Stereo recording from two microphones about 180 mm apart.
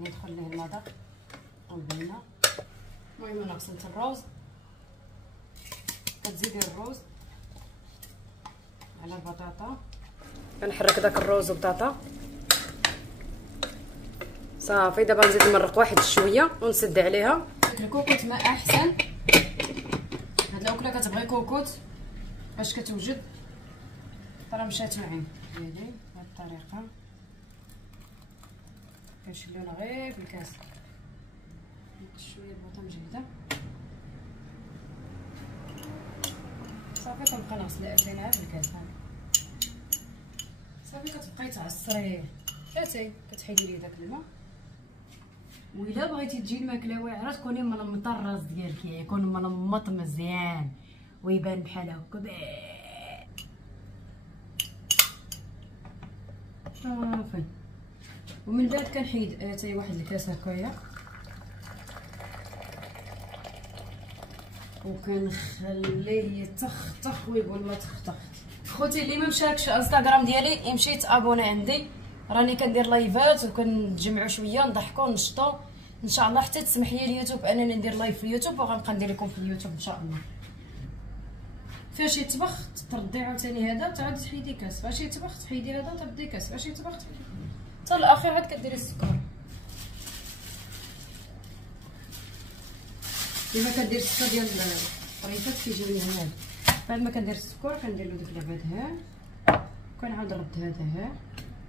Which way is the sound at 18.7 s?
10° left (ahead or behind).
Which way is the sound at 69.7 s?
30° right (ahead or behind).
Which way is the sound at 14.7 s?
Centre (ahead or behind).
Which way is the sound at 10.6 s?
Centre (ahead or behind).